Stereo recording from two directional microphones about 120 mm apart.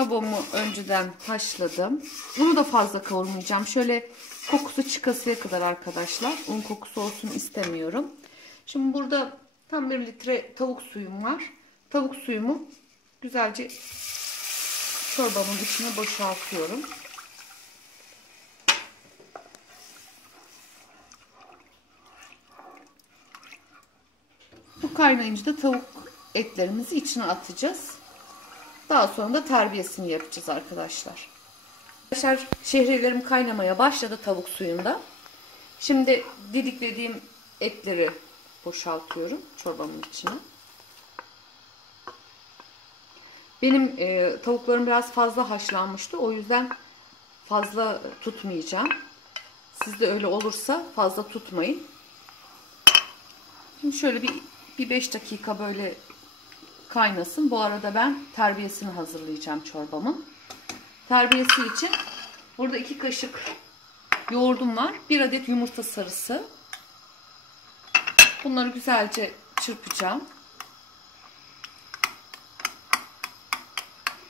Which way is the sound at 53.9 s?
15° left (ahead or behind).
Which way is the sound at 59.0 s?
30° left (ahead or behind).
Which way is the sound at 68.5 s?
20° left (ahead or behind).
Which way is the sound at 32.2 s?
90° left.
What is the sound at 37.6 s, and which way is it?
Speech, 65° left (ahead or behind).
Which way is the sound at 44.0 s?
55° left (ahead or behind).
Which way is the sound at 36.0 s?
60° left (ahead or behind).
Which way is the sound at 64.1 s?
15° left (ahead or behind).